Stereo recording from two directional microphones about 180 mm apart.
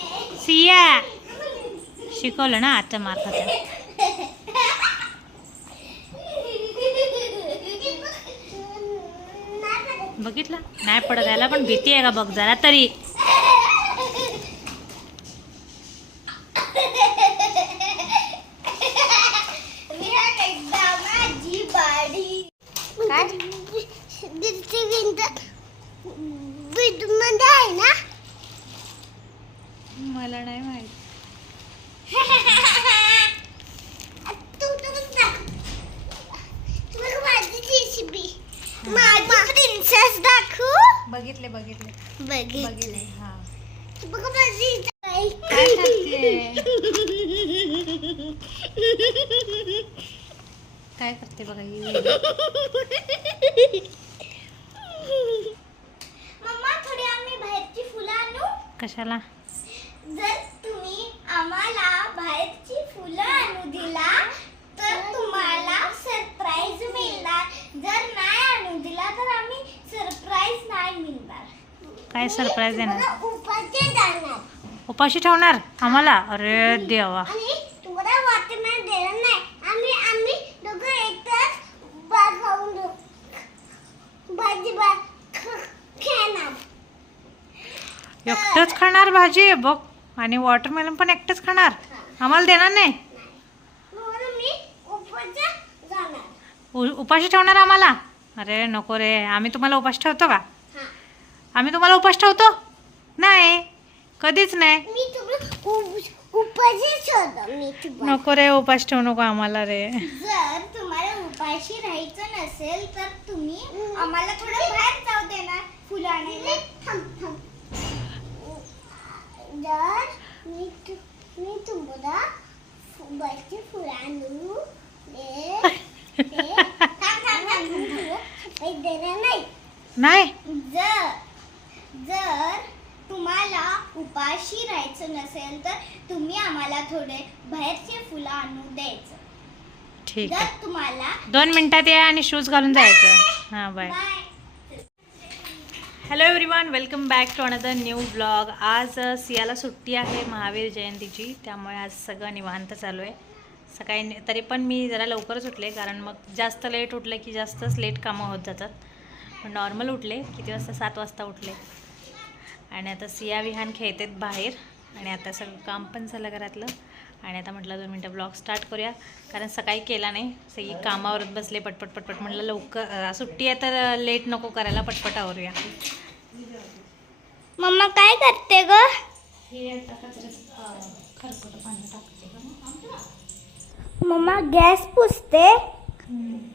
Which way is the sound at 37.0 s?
60° right (ahead or behind).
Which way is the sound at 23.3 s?
25° right (ahead or behind).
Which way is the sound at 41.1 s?
10° left (ahead or behind).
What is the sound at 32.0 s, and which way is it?
Baby laughter, 35° right (ahead or behind).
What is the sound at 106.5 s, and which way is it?
A child's voice, 35° right (ahead or behind).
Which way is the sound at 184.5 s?
10° left (ahead or behind).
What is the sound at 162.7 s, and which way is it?
A woman's voice, 5° right (ahead or behind).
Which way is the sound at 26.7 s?
25° right (ahead or behind).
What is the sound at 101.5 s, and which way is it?
Speech, 10° right (ahead or behind).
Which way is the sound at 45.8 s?
30° left (ahead or behind).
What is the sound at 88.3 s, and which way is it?
A woman's voice, 10° right (ahead or behind).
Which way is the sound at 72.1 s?
Centre (ahead or behind).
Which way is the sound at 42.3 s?
10° right (ahead or behind).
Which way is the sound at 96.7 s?
10° right (ahead or behind).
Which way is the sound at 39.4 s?
15° right (ahead or behind).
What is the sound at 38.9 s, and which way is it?
Children playing, 25° right (ahead or behind).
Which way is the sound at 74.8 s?
5° right (ahead or behind).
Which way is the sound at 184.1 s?
10° right (ahead or behind).